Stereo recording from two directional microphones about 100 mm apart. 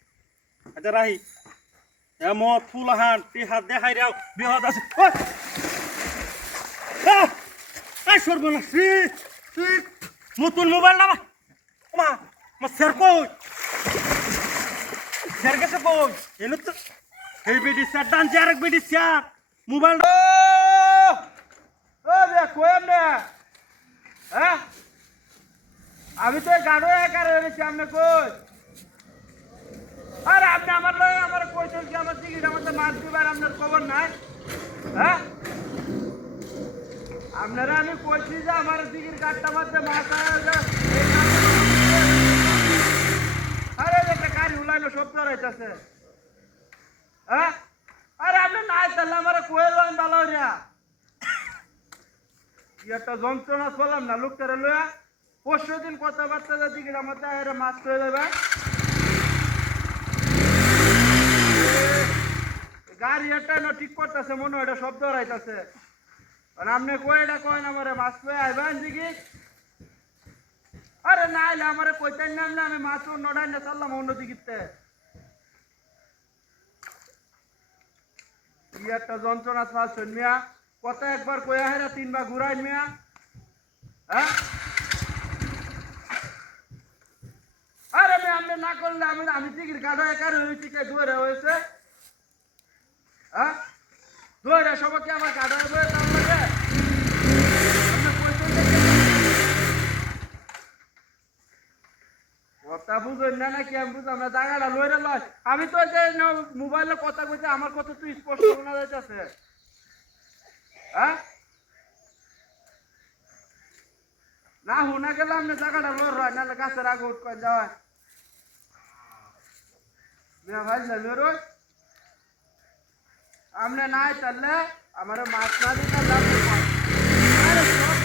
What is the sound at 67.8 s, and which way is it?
A man's voice, 5° left (ahead or behind).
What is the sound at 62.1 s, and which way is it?
Motorcycle, 10° right (ahead or behind).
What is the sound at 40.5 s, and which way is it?
Vehicle, 10° right (ahead or behind).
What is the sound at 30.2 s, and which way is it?
A man's voice, centre (ahead or behind).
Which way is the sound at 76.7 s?
50° right (ahead or behind).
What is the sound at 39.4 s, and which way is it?
A man's voice, 5° right (ahead or behind).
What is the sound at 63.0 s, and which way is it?
A man's voice, centre (ahead or behind).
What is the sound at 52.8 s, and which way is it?
A man's voice, 5° left (ahead or behind).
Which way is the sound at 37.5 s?
Centre (ahead or behind).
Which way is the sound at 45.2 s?
Centre (ahead or behind).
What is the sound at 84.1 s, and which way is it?
Motorcycle, 5° right (ahead or behind).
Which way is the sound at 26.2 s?
Centre (ahead or behind).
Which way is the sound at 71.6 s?
5° left (ahead or behind).